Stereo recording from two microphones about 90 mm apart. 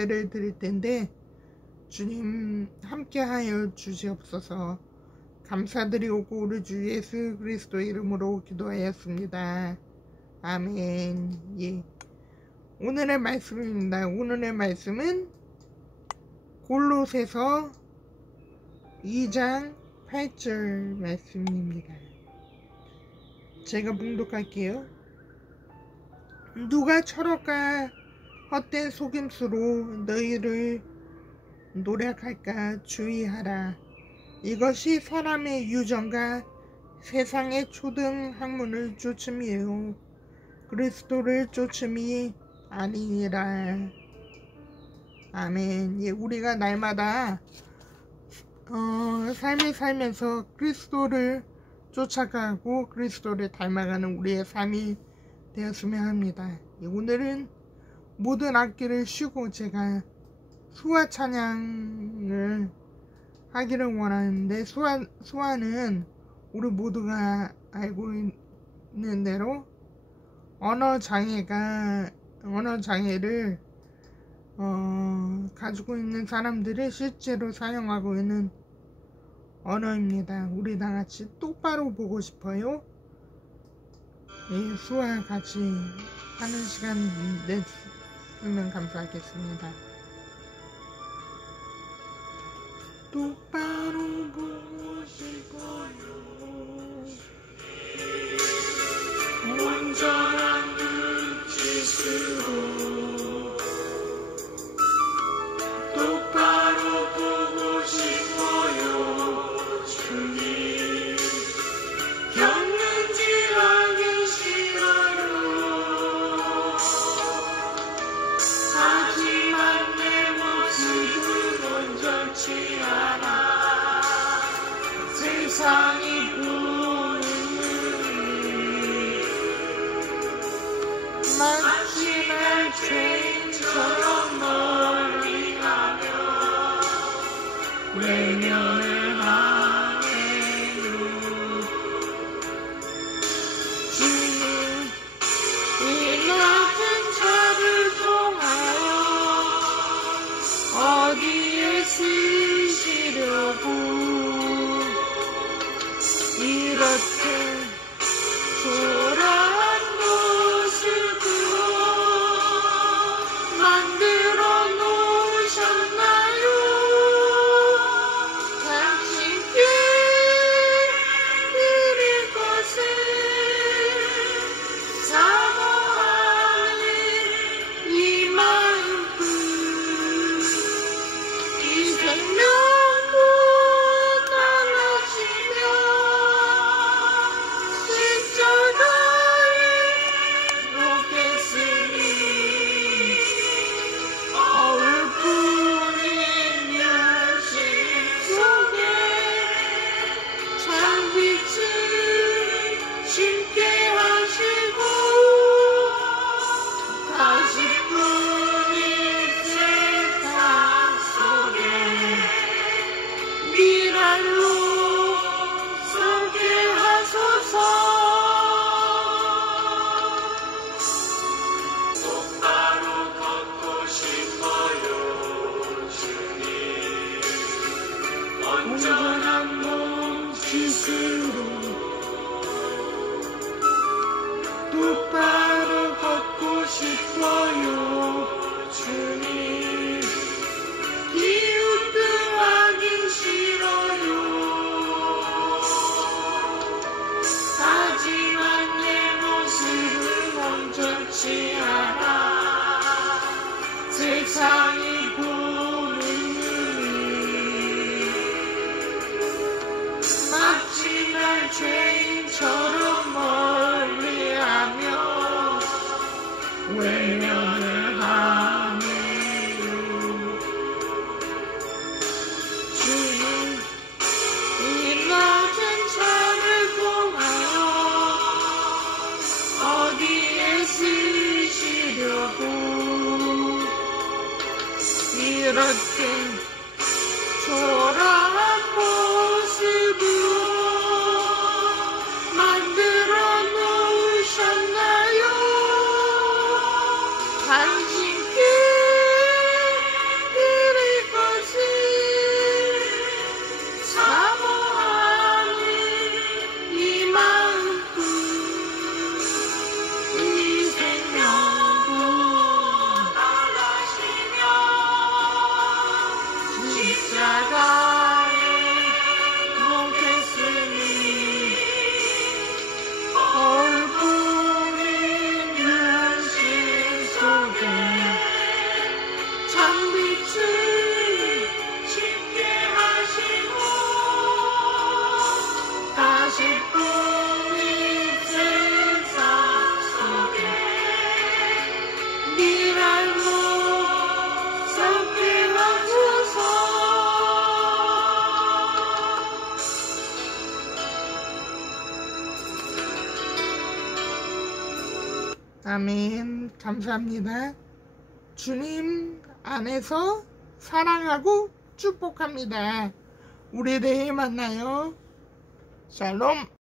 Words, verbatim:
를 드릴 텐데, 주님 함께하여 주시옵소서. 감사드리고 우리 주 예수 그리스도의 이름으로 기도하였습니다. 아멘. 예. 오늘의 말씀입니다. 오늘의 말씀은 골로새서 이 장 팔 절 말씀입니다. 제가 봉독할게요. 누가 철학과 헛된 속임수로 너희를 노력할까 주의하라. 이것이 사람의 유전과 세상의 초등 학문을 쫓음이요 그리스도를 쫓음이 아니니라. 아멘. 예, 우리가 날마다 어, 삶을 살면서 그리스도를 쫓아가고 그리스도를 닮아가는 우리의 삶이 되었으면 합니다. 예, 오늘은 모든 악기를 쉬고 제가 수화 찬양을 하기를 원하는데, 수화, 수화는 우리 모두가 알고 있는 대로 언어 장애가 언어 장애를 어, 가지고 있는 사람들이 실제로 사용하고 있는 언어입니다. 우리 다 같이 똑바로 보고 싶어요. 예, 수화 같이 하는 시간 내주면 감사하겠습니다. 똑바로 보고 싶어요. 온전한 눈짓으로 똑바로 보고 싶어요. 주님 겪는지 하는 시간으로. 하지만 내 모습은 온전치 않아. 세상이 보는 마치 날 죄인처럼 멀리 가며 외면을 하네요. 주님 이 낮은 차를 통하여 어디에 쓰시려고 이렇게 초라한 곳을 구워 만들어 놓으셨나요? 당신께 드릴 것을 사모하는 이 마음뿐. 이 생명도 달라지며 십자가에 놓겠으니 온전한 몸짓으로 똑바로 걷고 싶어요 주님. 기웃등하긴 싫어요. 하지만 내 모습은 온전치 않아 세상이 보는 눈이 마치 날 죄인처럼 멀리하며 외면을 하네요. 주님 이 낮은 차를 통하여 어디에 쓰시려고 이렇게 초라한 모습으로 만들어 놓으셨나요? 당신께 드릴 것을 사모하는 이 마음뿐. 이 생명도 떠나시며 십자가에 못 했으니 얼뿐인 현실 속에 참빛을 쉽게 하시고 다시 뿐인 세상 속에 미랄로 섞게 하소서. 아멘. 감사합니다. 주님 안에서 사랑하고 축복합니다. 우리 내일 만나요. 샬롬.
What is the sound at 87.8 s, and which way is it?
Music, 45° right (ahead or behind).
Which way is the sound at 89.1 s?
45° right (ahead or behind).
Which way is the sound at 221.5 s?
50° right (ahead or behind).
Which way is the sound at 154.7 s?
50° right (ahead or behind).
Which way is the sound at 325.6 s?
45° right (ahead or behind).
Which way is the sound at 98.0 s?
55° right (ahead or behind).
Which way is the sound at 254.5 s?
50° right (ahead or behind).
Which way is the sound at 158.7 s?
50° right (ahead or behind).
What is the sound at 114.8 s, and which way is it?
Music, 55° right (ahead or behind).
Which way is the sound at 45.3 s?
Centre (ahead or behind).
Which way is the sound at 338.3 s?
50° right (ahead or behind).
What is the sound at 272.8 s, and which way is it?
Music, 55° right (ahead or behind).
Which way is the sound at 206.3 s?
55° right (ahead or behind).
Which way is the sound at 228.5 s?
45° right (ahead or behind).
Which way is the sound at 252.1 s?
50° right (ahead or behind).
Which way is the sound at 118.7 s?
50° right (ahead or behind).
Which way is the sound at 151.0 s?
55° right (ahead or behind).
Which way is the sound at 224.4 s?
55° right (ahead or behind).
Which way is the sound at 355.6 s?
Centre (ahead or behind).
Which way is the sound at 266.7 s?
50° right (ahead or behind).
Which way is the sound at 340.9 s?
50° right (ahead or behind).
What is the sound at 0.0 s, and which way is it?
Speech, 5° right (ahead or behind).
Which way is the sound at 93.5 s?
Centre (ahead or behind).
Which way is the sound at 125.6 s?
55° right (ahead or behind).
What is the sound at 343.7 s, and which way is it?
Music, 55° right (ahead or behind).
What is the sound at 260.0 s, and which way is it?
Music, 50° right (ahead or behind).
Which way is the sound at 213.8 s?
55° right (ahead or behind).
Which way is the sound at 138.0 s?
50° right (ahead or behind).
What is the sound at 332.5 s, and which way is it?
Music, 50° right (ahead or behind).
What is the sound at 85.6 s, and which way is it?
Speech, 50° right (ahead or behind).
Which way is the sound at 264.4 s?
5° right (ahead or behind).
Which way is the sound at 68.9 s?
Centre (ahead or behind).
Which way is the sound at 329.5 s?
55° right (ahead or behind).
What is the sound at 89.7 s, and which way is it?
Music, 45° right (ahead or behind).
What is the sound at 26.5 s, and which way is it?
Speech, 5° left (ahead or behind).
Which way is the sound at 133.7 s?
55° right (ahead or behind).